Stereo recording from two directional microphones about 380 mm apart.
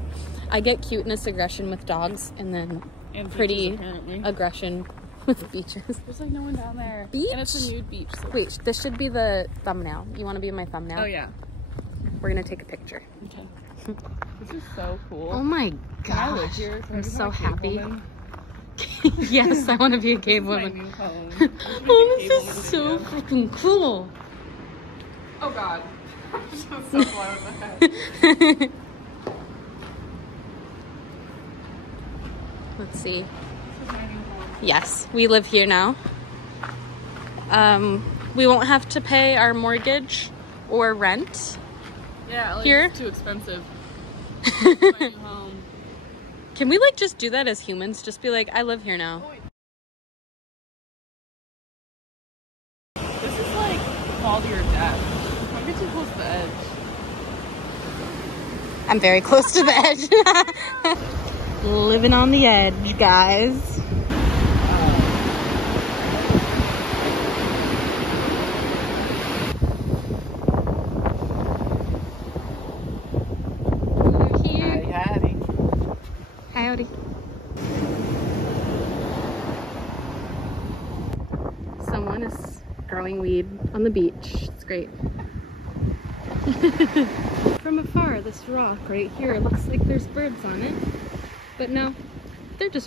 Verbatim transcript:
I get cuteness aggression with dogs, and then and pretty beaches, aggression with beaches. There's like no one down there. Beach? And it's a nude beach. So. Wait, this should be the thumbnail. You want to be in my thumbnail? Oh, yeah. We're going to take a picture. Okay. This is so cool. Oh my gosh. I live here, so I'm so happy. Yes, I want to be a cave woman. My new home. Oh, this is so freaking cool. Oh god. I'm so close. Let's see. Yes, we live here now. Um, we won't have to pay our mortgage or rent. Yeah, like here. It's too expensive. My new home. Can we like just do that as humans? Just be like, I live here now. This is like quality or death. Don't get too close to the edge. I'm very close to the edge. Living on the edge, guys. Howdy. Someone is growing weed on the beach. It's great. From afar, this rock right here looks like there's birds on it, but no, they're just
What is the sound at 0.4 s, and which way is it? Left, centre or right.
Speech, centre.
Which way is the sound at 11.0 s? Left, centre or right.
Left.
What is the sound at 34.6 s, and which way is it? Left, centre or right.
Speech, centre.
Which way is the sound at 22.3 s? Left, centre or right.
Centre.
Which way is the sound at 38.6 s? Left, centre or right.
Centre.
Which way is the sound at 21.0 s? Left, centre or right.
Left.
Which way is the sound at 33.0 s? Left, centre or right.
Centre.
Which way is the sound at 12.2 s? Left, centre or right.
Centre.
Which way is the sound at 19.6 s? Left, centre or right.
Centre.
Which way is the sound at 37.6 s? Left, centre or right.
Left.